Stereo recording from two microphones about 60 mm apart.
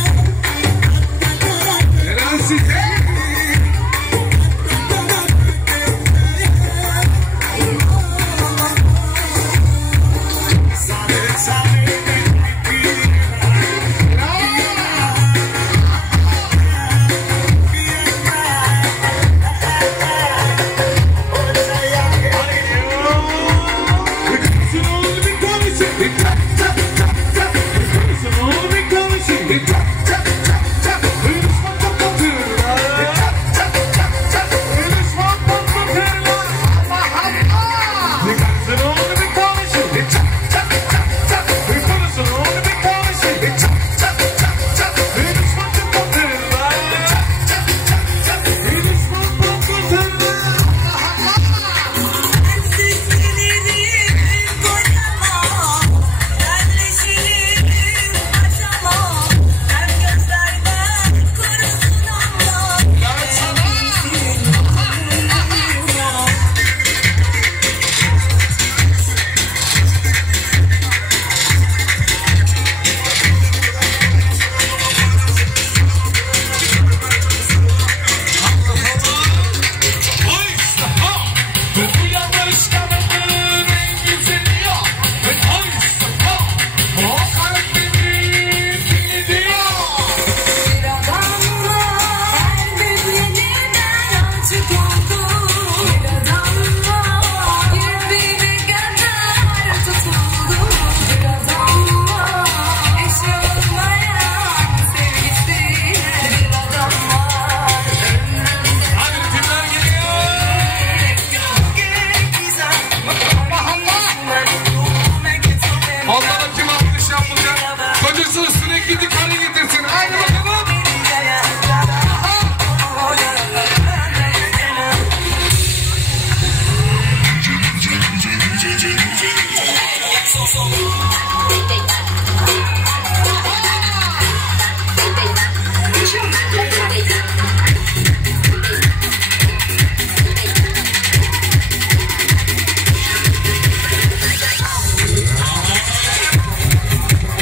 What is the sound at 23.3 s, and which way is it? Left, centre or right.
Vehicle, right.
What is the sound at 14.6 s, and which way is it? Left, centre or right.
Music, right.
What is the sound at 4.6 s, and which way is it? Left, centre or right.
Music, left.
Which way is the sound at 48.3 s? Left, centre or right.
Right.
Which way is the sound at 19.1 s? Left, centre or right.
Right.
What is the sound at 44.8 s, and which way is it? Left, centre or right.
Music, right.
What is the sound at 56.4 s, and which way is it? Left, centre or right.
Music, left.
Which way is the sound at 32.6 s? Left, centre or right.
Right.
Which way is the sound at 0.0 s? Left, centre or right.
Left.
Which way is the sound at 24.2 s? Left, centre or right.
Right.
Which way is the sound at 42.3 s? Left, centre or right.
Right.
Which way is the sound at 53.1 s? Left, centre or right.
Centre.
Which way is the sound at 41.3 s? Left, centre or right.
Right.